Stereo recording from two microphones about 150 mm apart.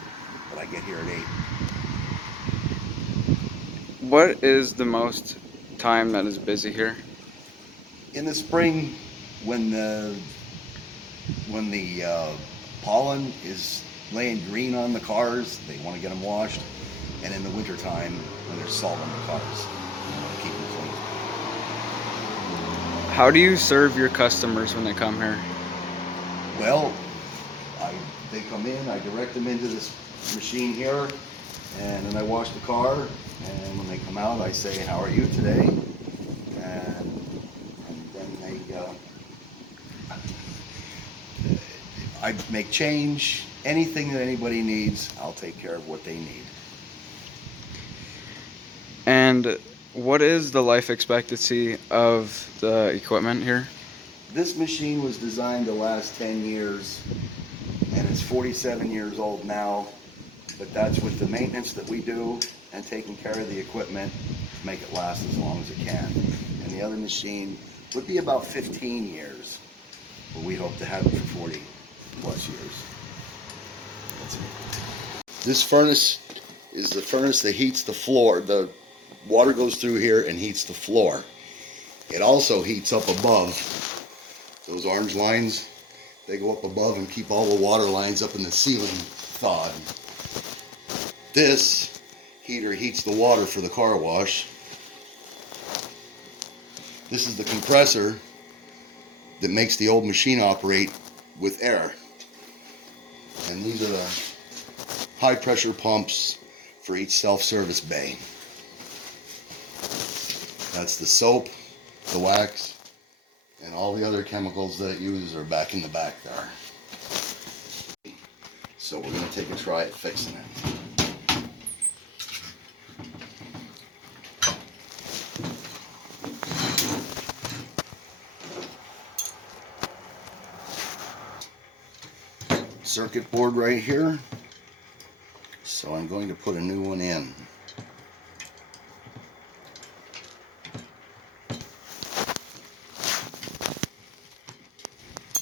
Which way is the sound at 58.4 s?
Centre (ahead or behind).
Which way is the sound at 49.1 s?
10° right (ahead or behind).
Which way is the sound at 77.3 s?
55° right (ahead or behind).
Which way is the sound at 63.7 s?
5° right (ahead or behind).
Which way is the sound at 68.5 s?
15° right (ahead or behind).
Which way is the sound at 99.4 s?
90° right.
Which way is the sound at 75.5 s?
90° right.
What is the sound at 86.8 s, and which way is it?
Speech, 85° right.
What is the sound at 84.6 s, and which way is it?
Speech, 90° right.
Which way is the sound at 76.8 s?
35° right (ahead or behind).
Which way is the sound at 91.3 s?
90° right.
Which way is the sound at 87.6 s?
45° right (ahead or behind).